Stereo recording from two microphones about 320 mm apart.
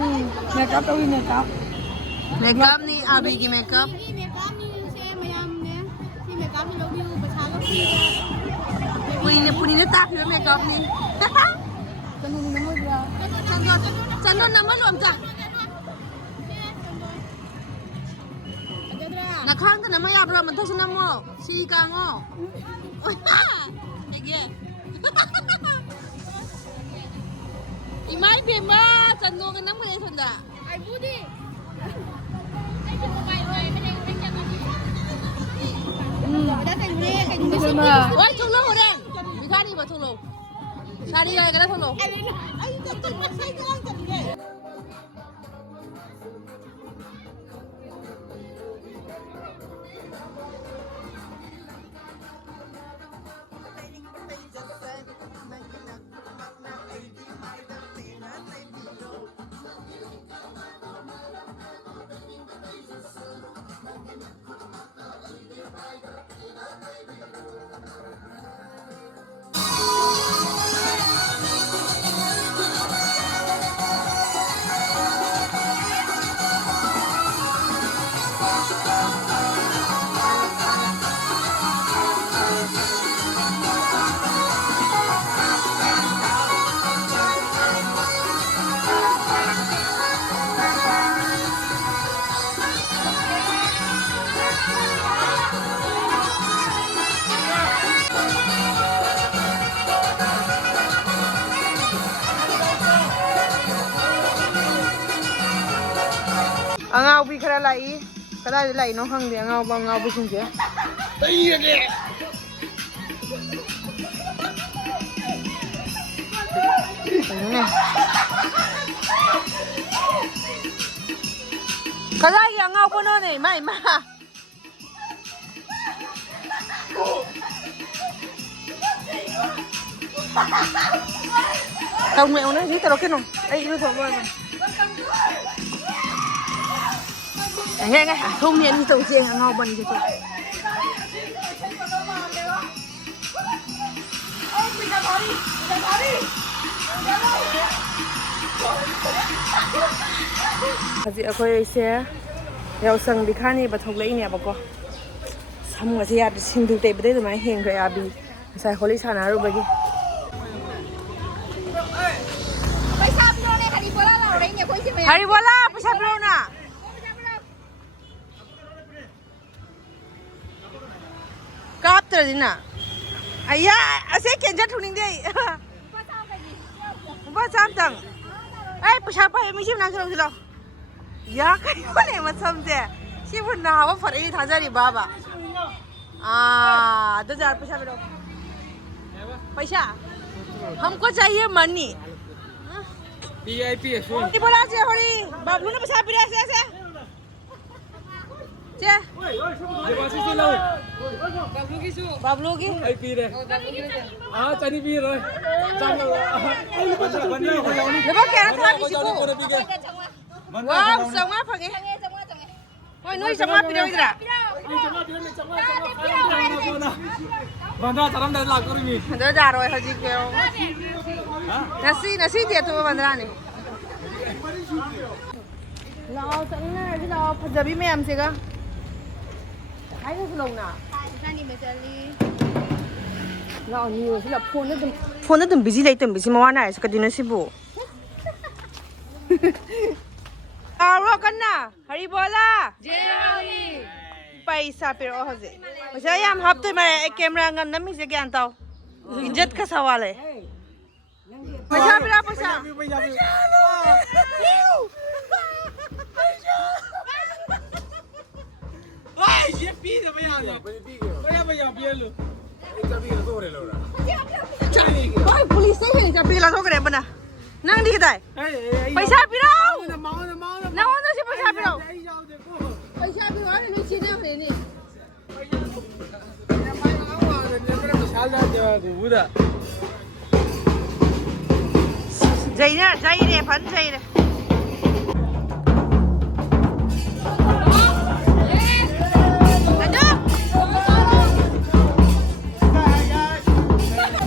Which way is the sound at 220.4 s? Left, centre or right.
Right.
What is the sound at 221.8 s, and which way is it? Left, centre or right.
Speech, centre.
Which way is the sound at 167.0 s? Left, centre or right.
Right.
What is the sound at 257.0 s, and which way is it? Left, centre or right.
Snicker, left.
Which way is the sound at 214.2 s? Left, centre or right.
Right.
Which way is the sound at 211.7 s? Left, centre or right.
Right.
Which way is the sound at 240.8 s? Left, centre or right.
Centre.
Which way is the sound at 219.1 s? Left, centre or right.
Centre.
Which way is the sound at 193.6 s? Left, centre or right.
Centre.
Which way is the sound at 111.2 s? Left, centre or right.
Right.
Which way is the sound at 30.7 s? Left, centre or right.
Centre.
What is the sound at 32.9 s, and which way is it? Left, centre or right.
Vehicle, right.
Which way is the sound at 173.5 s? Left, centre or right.
Centre.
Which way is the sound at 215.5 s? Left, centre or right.
Right.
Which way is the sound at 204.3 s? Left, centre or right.
Left.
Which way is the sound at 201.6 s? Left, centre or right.
Right.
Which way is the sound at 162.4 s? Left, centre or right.
Centre.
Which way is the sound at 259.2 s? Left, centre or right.
Left.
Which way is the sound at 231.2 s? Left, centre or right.
Right.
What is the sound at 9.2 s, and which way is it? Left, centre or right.
Speech, centre.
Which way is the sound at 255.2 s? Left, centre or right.
Right.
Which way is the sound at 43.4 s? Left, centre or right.
Centre.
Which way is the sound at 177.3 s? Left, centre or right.
Centre.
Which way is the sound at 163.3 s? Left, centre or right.
Right.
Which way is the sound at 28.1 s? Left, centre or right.
Centre.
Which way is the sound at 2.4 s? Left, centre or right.
Centre.